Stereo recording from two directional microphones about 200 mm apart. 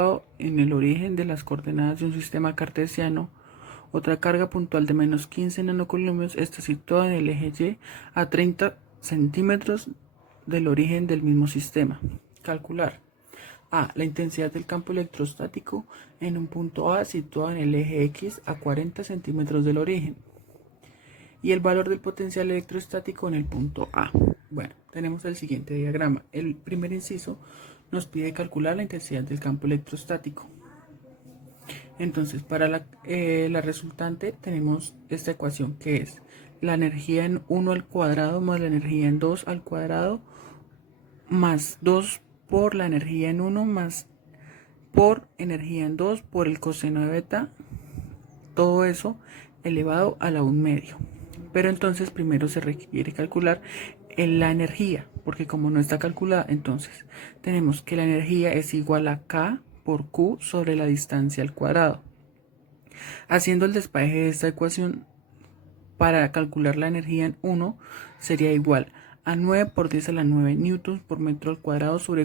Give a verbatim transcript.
En el origen de las coordenadas de un sistema cartesiano, otra carga puntual de menos quince nanocoulombs está situada en el eje Y a treinta centímetros del origen del mismo sistema. Calcular. A. La intensidad del campo electrostático en un punto A situado en el eje X a cuarenta centímetros del origen. Y el valor del potencial electrostático en el punto A. Bueno, tenemos el siguiente diagrama. El primer inciso nos pide calcular la intensidad del campo electrostático. Entonces, para la, eh, la resultante tenemos esta ecuación que es la energía en uno al cuadrado más la energía en dos al cuadrado más dos por la energía en uno más por energía en dos por el coseno de beta, todo eso elevado a la un medio. Pero entonces primero se requiere calcular la energía, porque como no está calculada, entonces tenemos que la energía es igual a K por Q sobre la distancia al cuadrado. Haciendo el despeje de esta ecuación, para calcular la energía en uno sería igual a nueve por diez a la nueve newtons por metro al cuadrado sobre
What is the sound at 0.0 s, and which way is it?
Speech, 35° right (ahead or behind).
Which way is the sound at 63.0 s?
45° right (ahead or behind).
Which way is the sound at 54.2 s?
45° right (ahead or behind).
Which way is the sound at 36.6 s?
45° right (ahead or behind).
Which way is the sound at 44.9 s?
50° right (ahead or behind).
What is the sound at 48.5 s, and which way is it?
Speech, 50° right (ahead or behind).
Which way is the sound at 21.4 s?
40° right (ahead or behind).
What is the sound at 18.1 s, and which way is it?
Speech, 40° right (ahead or behind).